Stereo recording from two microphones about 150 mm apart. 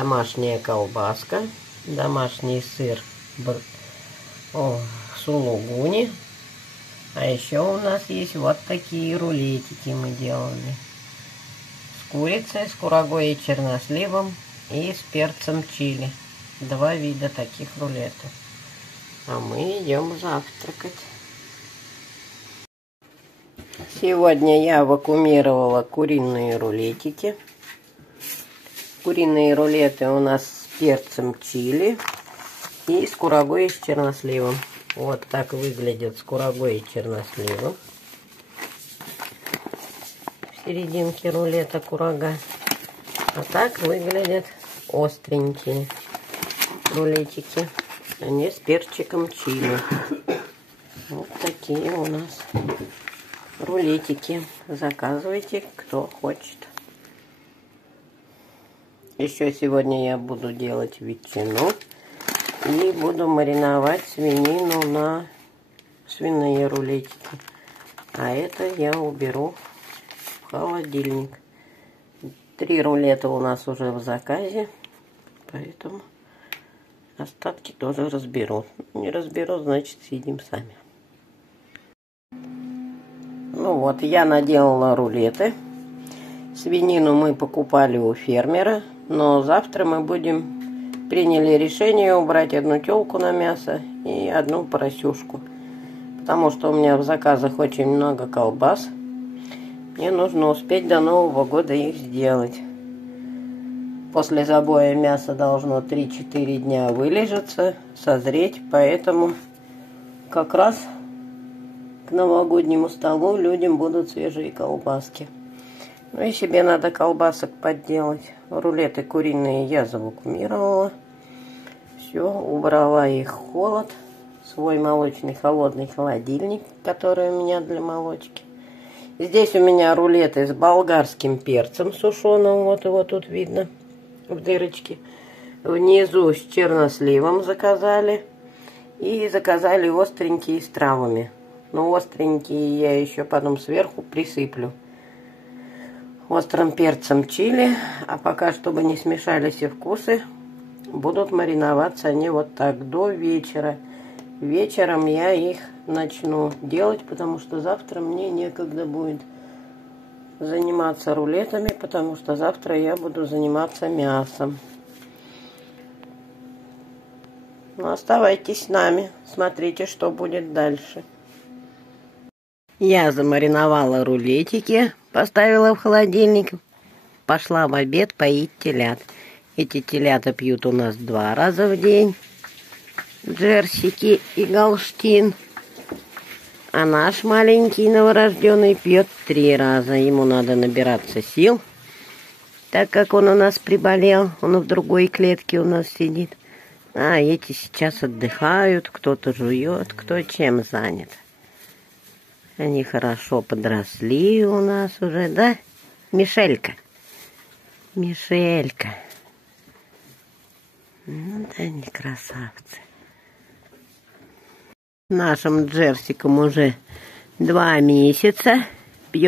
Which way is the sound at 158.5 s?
20° left (ahead or behind).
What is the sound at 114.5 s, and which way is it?
Speech, 10° left (ahead or behind).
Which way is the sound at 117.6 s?
15° right (ahead or behind).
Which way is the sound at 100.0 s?
Centre (ahead or behind).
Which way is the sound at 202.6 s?
10° left (ahead or behind).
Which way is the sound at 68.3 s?
20° right (ahead or behind).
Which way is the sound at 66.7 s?
20° right (ahead or behind).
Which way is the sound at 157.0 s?
15° left (ahead or behind).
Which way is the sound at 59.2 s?
Centre (ahead or behind).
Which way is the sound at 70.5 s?
5° right (ahead or behind).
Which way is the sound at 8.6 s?
10° left (ahead or behind).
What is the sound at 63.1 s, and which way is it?
Speech, 10° right (ahead or behind).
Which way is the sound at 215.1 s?
5° left (ahead or behind).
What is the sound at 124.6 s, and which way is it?
Speech, 20° right (ahead or behind).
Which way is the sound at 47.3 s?
Centre (ahead or behind).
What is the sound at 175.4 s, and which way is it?
Speech, 5° left (ahead or behind).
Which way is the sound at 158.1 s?
Centre (ahead or behind).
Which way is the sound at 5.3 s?
10° right (ahead or behind).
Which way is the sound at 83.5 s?
15° right (ahead or behind).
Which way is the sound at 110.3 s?
5° right (ahead or behind).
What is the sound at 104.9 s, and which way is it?
Speech, 15° left (ahead or behind).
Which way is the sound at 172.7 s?
5° left (ahead or behind).